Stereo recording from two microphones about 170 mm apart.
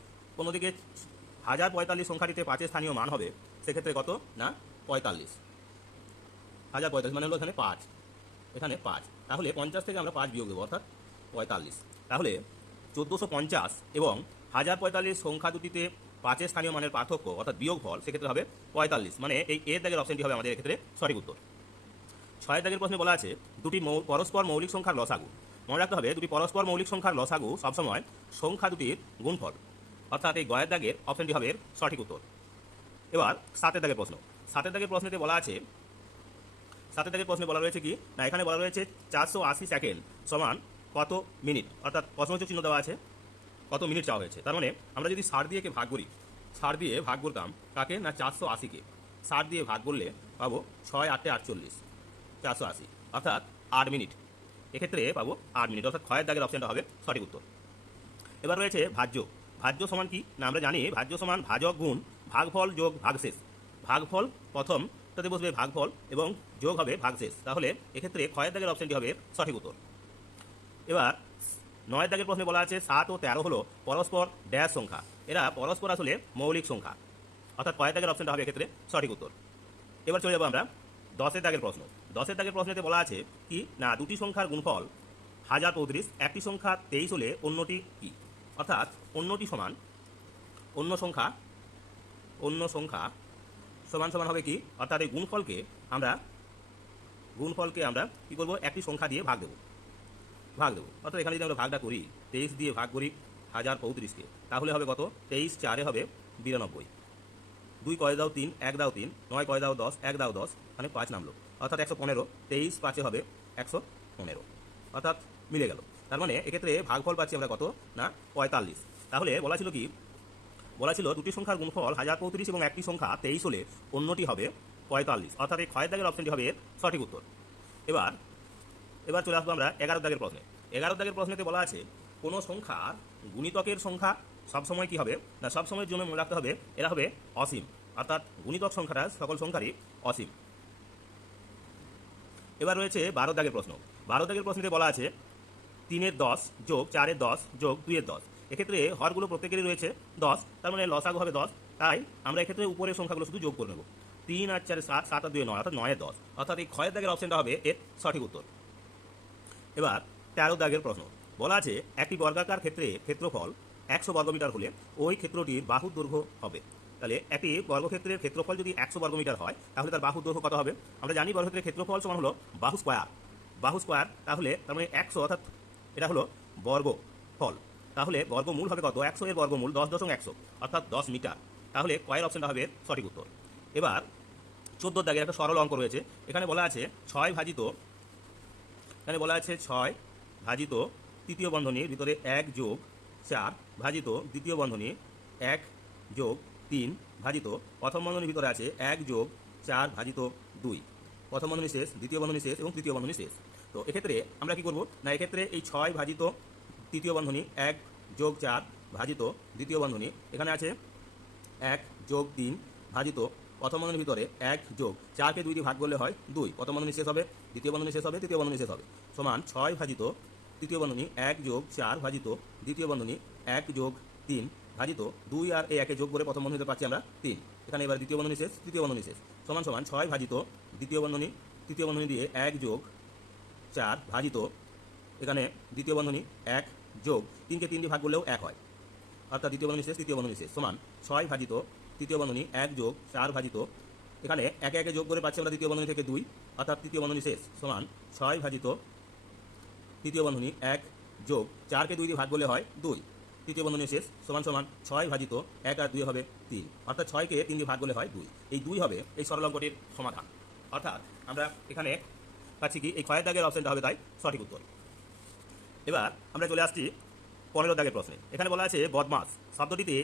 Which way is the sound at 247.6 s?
25° left (ahead or behind).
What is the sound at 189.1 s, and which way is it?
A man's voice, 10° left (ahead or behind).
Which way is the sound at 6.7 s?
15° left (ahead or behind).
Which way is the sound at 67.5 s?
Centre (ahead or behind).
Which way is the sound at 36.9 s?
5° left (ahead or behind).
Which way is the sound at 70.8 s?
10° left (ahead or behind).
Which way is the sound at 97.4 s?
20° left (ahead or behind).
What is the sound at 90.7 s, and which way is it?
A man's voice, 10° left (ahead or behind).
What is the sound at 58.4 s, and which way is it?
A man's voice, 10° left (ahead or behind).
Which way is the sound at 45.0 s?
10° left (ahead or behind).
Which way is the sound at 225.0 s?
20° left (ahead or behind).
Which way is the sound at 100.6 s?
15° left (ahead or behind).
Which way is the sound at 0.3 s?
20° left (ahead or behind).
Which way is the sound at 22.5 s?
10° left (ahead or behind).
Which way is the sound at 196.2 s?
10° left (ahead or behind).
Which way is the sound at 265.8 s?
10° left (ahead or behind).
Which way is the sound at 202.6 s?
15° left (ahead or behind).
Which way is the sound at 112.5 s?
15° left (ahead or behind).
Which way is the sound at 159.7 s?
15° left (ahead or behind).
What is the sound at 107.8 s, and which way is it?
A man's voice, 10° left (ahead or behind).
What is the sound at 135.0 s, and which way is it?
A man's voice, 10° left (ahead or behind).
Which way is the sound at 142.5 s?
10° left (ahead or behind).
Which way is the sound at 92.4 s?
10° left (ahead or behind).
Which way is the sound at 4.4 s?
25° left (ahead or behind).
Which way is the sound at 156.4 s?
Centre (ahead or behind).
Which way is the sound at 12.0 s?
15° left (ahead or behind).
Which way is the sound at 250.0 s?
20° left (ahead or behind).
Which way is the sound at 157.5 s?
Centre (ahead or behind).